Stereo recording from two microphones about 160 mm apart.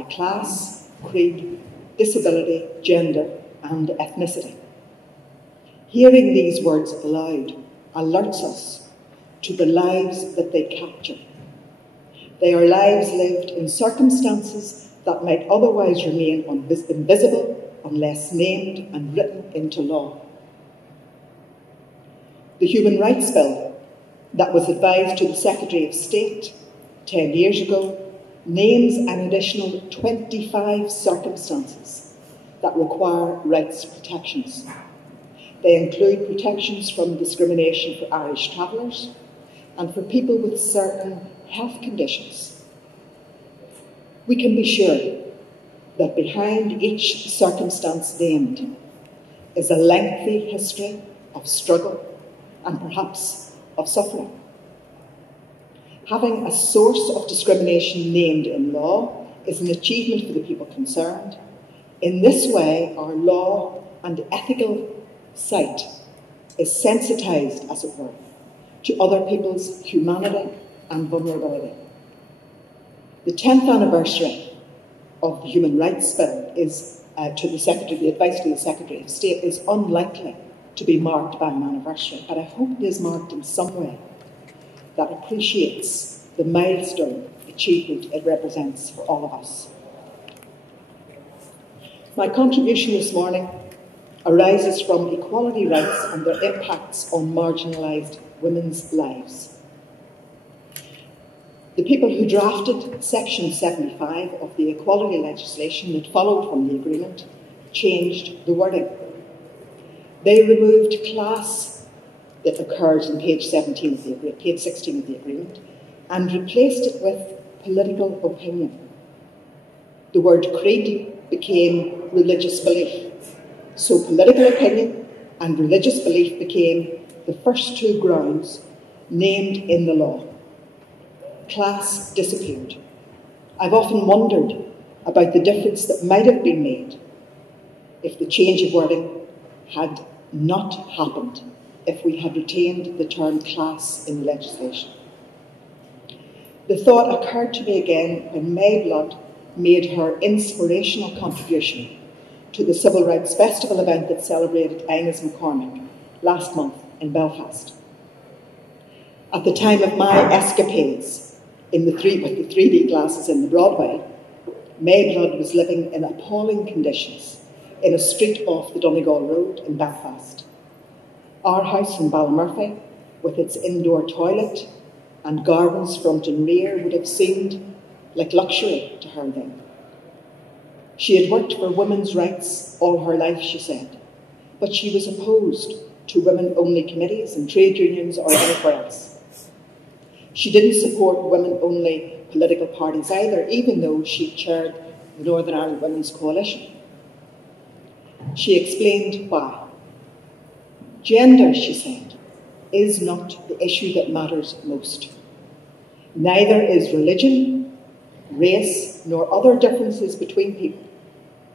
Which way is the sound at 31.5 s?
45° left (ahead or behind).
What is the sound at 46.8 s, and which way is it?
A woman's voice, 5° right (ahead or behind).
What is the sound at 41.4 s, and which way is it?
A woman's voice, 5° right (ahead or behind).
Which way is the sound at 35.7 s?
Centre (ahead or behind).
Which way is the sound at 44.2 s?
5° right (ahead or behind).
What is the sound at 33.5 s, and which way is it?
A woman's voice, 5° right (ahead or behind).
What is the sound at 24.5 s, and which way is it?
A woman's voice, centre (ahead or behind).